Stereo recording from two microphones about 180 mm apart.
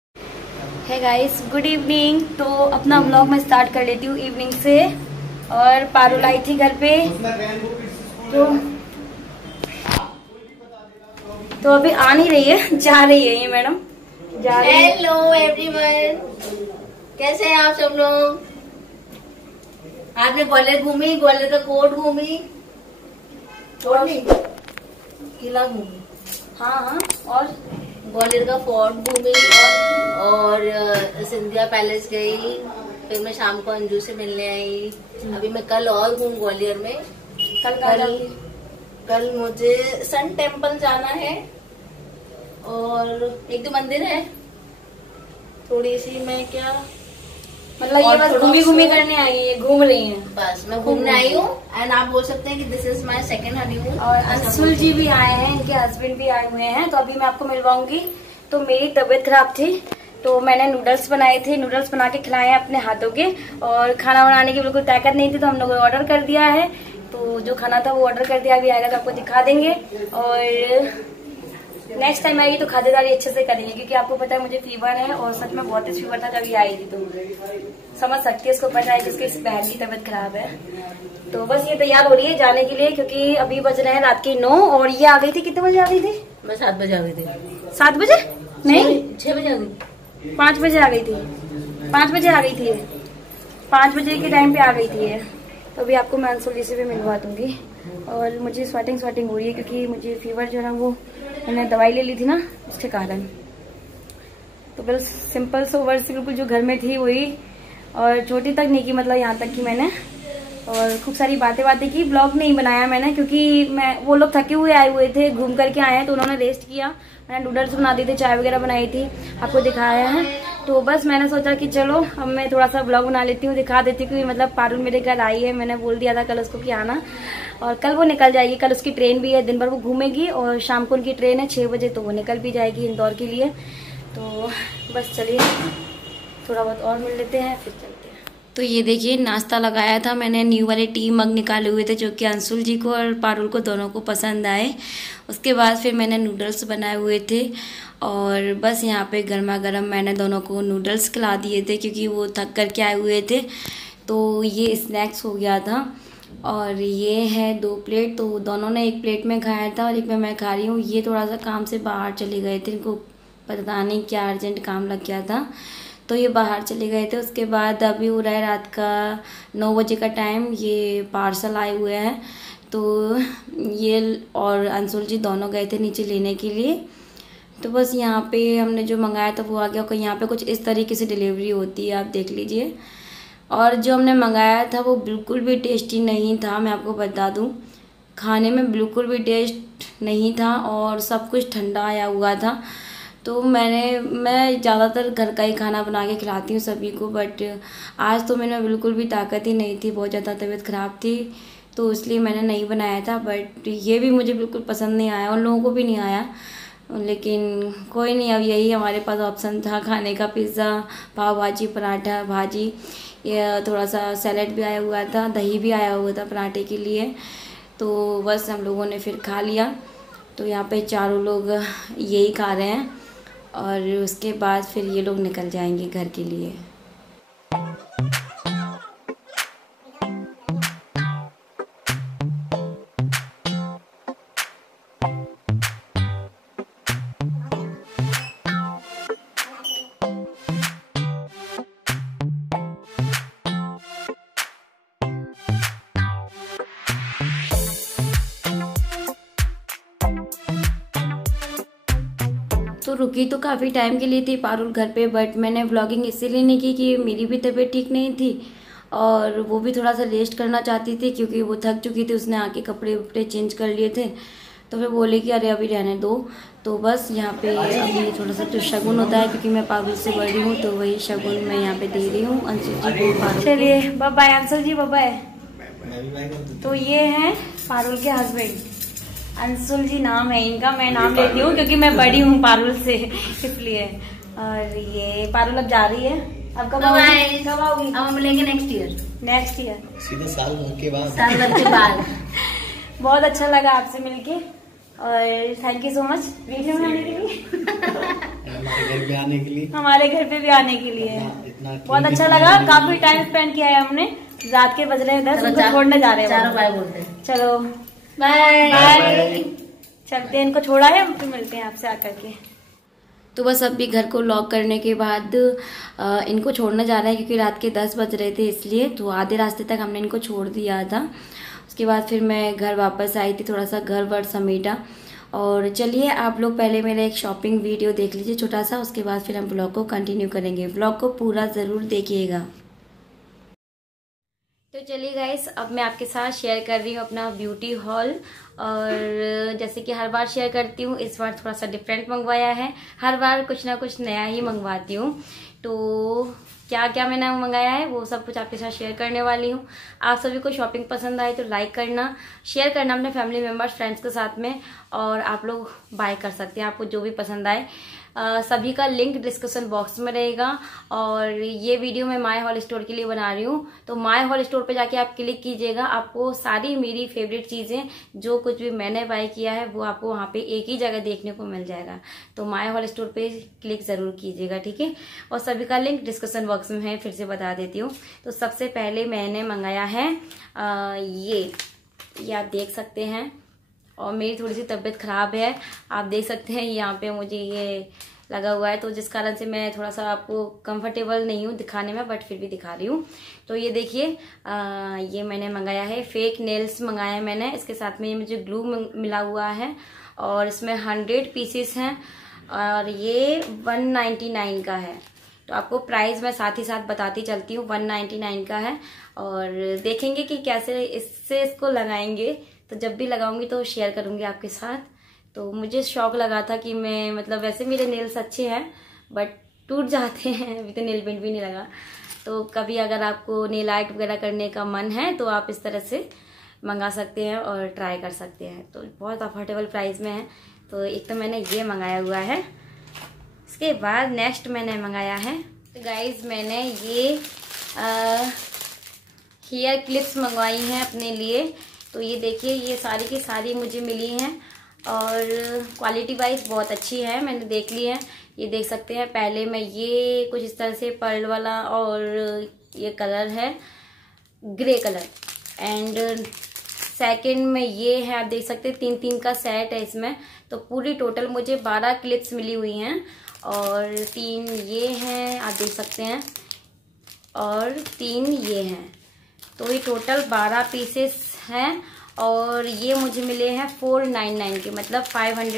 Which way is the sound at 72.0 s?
15° left (ahead or behind).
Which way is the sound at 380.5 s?
5° right (ahead or behind).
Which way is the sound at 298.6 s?
10° left (ahead or behind).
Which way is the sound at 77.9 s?
10° left (ahead or behind).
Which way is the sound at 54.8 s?
15° left (ahead or behind).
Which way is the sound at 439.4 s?
Centre (ahead or behind).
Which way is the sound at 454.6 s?
Centre (ahead or behind).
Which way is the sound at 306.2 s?
10° right (ahead or behind).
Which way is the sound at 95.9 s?
5° right (ahead or behind).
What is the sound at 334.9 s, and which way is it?
A woman's voice, centre (ahead or behind).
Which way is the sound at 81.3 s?
10° left (ahead or behind).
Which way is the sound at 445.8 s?
Centre (ahead or behind).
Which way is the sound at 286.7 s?
10° right (ahead or behind).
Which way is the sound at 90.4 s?
Centre (ahead or behind).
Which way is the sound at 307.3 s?
15° left (ahead or behind).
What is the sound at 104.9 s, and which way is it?
A woman's voice, 10° right (ahead or behind).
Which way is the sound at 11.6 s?
5° left (ahead or behind).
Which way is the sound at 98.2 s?
5° right (ahead or behind).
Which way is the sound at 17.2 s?
10° right (ahead or behind).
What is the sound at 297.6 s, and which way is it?
Child singing, centre (ahead or behind).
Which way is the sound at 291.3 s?
15° left (ahead or behind).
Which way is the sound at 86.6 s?
60° right (ahead or behind).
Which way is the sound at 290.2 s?
55° right (ahead or behind).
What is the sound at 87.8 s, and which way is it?
A woman's voice, centre (ahead or behind).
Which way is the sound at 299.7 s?
15° left (ahead or behind).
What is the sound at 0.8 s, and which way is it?
A woman's voice, 5° left (ahead or behind).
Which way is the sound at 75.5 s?
5° left (ahead or behind).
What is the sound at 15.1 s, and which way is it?
Child singing, 25° right (ahead or behind).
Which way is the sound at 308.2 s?
Centre (ahead or behind).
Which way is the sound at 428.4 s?
5° right (ahead or behind).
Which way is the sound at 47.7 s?
20° left (ahead or behind).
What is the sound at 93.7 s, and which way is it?
A woman's voice, 5° right (ahead or behind).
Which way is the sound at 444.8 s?
10° right (ahead or behind).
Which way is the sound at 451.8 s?
Centre (ahead or behind).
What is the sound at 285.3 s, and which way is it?
A woman's voice, 10° left (ahead or behind).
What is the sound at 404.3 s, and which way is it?
A woman's voice, centre (ahead or behind).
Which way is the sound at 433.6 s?
Centre (ahead or behind).